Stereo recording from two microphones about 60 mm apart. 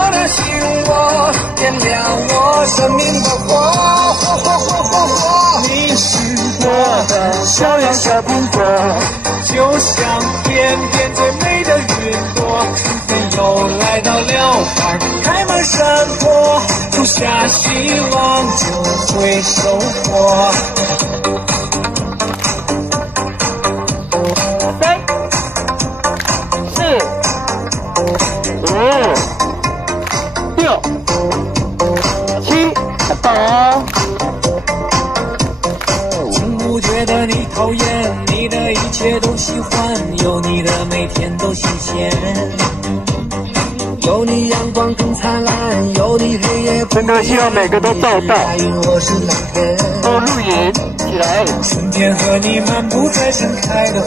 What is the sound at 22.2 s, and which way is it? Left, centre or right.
Music, right.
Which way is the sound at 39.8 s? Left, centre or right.
Right.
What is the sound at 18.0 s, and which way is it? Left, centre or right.
Music, right.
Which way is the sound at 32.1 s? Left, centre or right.
Right.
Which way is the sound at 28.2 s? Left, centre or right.
Right.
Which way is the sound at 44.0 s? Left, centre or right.
Right.